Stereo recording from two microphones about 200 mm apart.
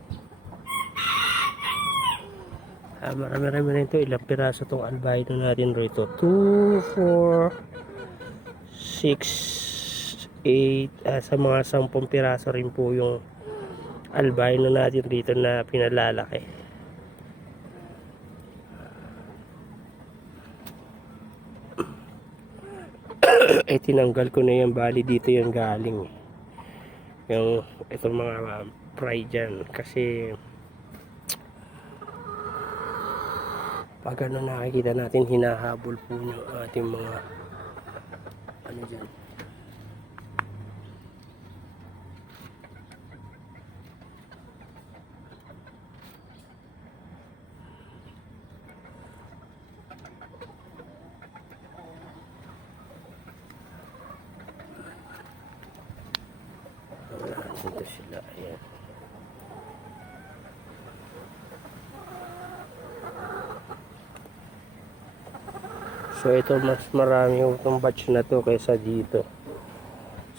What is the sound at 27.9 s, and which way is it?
Speech, centre (ahead or behind).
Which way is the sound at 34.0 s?
15° left (ahead or behind).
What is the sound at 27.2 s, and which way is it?
Speech, 5° left (ahead or behind).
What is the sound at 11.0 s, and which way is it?
Speech, 10° left (ahead or behind).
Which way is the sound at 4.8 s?
25° left (ahead or behind).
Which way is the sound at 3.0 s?
5° left (ahead or behind).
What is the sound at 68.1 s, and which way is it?
Speech, 5° left (ahead or behind).